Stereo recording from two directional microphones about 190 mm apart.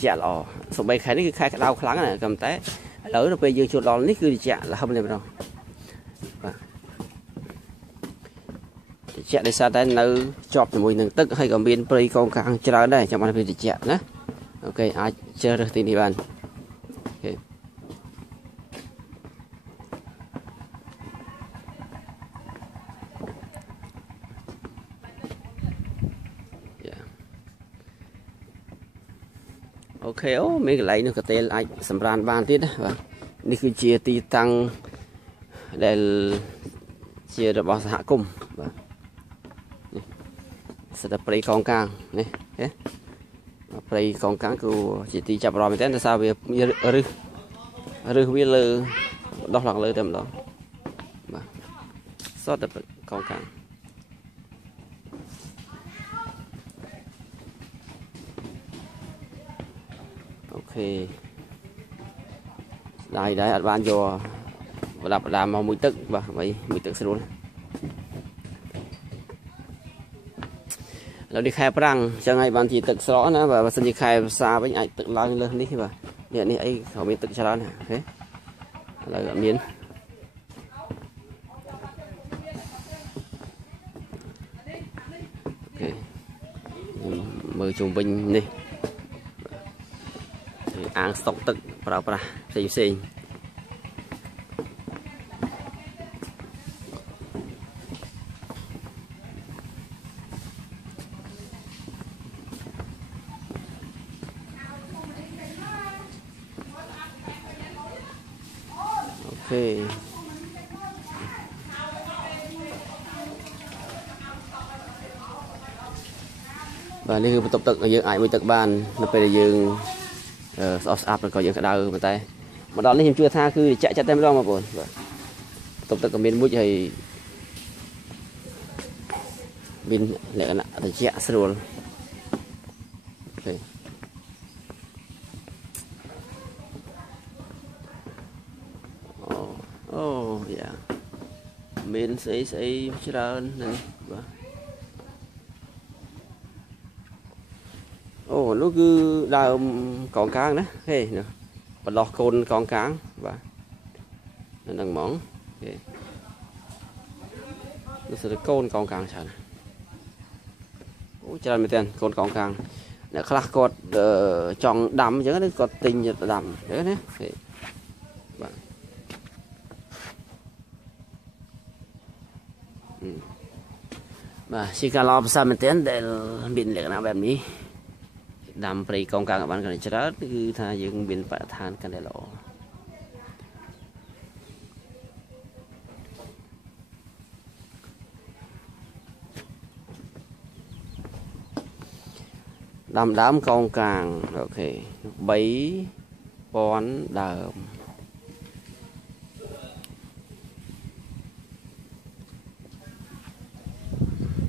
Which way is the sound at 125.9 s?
5° left (ahead or behind).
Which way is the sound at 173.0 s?
10° right (ahead or behind).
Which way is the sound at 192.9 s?
15° right (ahead or behind).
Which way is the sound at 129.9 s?
25° right (ahead or behind).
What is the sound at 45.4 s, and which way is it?
Speech, centre (ahead or behind).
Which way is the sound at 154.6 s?
5° right (ahead or behind).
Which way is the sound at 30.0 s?
5° right (ahead or behind).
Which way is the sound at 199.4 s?
50° right (ahead or behind).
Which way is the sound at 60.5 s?
10° right (ahead or behind).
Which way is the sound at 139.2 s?
10° right (ahead or behind).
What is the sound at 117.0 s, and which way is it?
Speech, 15° right (ahead or behind).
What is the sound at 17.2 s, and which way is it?
Speech, 5° right (ahead or behind).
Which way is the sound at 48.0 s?
5° left (ahead or behind).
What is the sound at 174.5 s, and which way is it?
Speech, centre (ahead or behind).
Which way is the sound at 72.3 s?
20° right (ahead or behind).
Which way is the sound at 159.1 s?
Centre (ahead or behind).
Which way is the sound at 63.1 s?
15° right (ahead or behind).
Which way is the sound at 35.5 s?
Centre (ahead or behind).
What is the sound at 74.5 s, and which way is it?
Speech, 20° right (ahead or behind).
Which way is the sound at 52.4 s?
5° right (ahead or behind).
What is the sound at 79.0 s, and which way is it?
Speech, 10° right (ahead or behind).